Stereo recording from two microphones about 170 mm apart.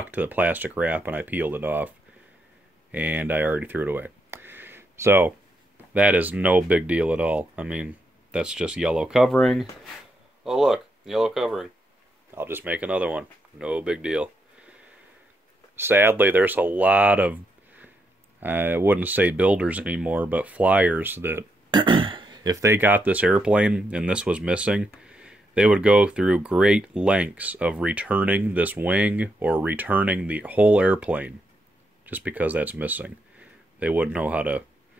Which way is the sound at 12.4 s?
10° right (ahead or behind).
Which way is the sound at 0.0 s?
10° right (ahead or behind).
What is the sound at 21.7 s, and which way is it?
Throat clearing, 30° right (ahead or behind).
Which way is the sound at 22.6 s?
15° right (ahead or behind).